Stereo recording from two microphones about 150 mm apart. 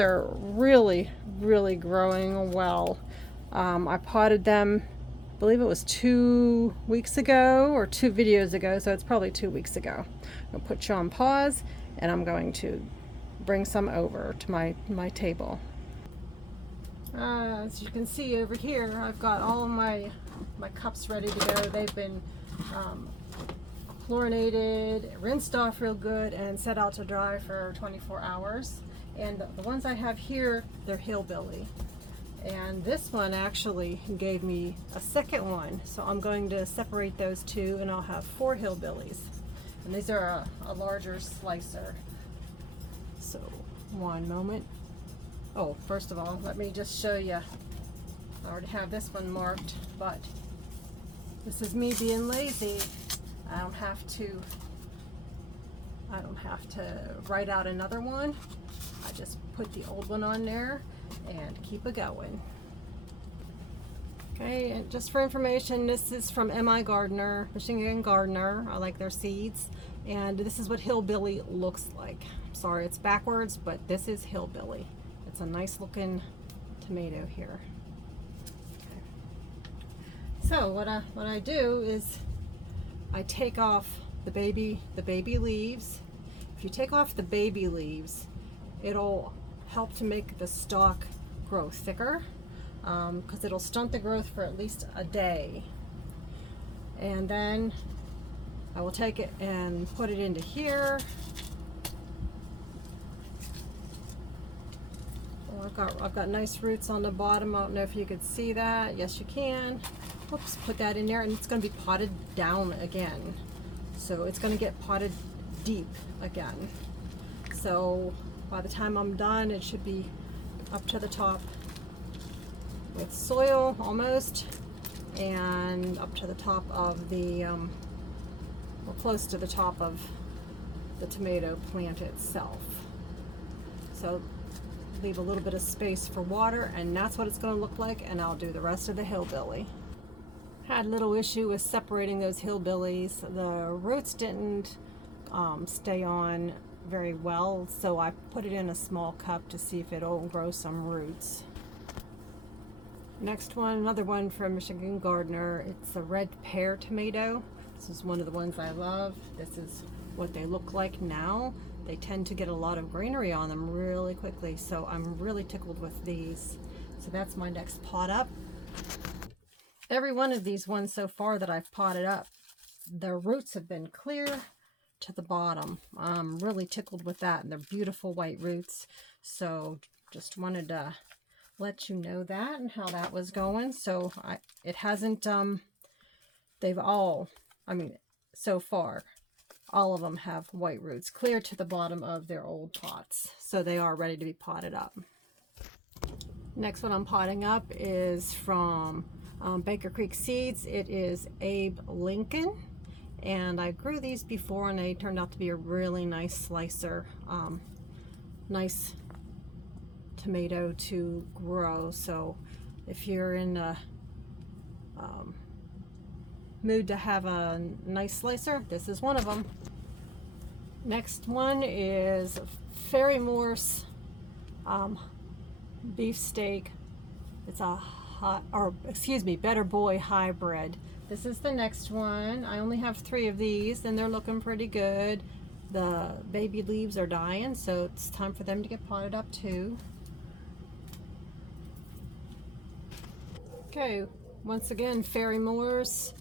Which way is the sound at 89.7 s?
45° right (ahead or behind).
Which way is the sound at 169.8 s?
40° right (ahead or behind).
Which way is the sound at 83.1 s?
50° right (ahead or behind).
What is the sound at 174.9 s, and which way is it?
Speech, 40° right (ahead or behind).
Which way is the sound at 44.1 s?
40° right (ahead or behind).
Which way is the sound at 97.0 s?
40° right (ahead or behind).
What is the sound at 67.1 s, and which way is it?
A woman's voice, 40° right (ahead or behind).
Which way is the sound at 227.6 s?
40° right (ahead or behind).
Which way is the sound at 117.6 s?
45° right (ahead or behind).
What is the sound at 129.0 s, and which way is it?
Speech, 45° right (ahead or behind).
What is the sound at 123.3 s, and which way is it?
Speech, 45° right (ahead or behind).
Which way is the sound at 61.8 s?
35° right (ahead or behind).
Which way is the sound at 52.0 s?
25° right (ahead or behind).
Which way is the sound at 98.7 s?
45° right (ahead or behind).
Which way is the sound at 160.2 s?
45° right (ahead or behind).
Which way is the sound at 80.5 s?
45° right (ahead or behind).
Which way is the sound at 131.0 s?
45° right (ahead or behind).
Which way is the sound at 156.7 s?
45° right (ahead or behind).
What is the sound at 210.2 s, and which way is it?
Speech, 45° right (ahead or behind).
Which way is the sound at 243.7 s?
40° right (ahead or behind).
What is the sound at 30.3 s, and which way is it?
A woman's voice, 40° right (ahead or behind).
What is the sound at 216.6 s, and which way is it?
Speech, 50° right (ahead or behind).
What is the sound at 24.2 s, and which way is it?
A woman's voice, 30° right (ahead or behind).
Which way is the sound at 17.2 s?
30° right (ahead or behind).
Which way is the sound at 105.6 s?
40° right (ahead or behind).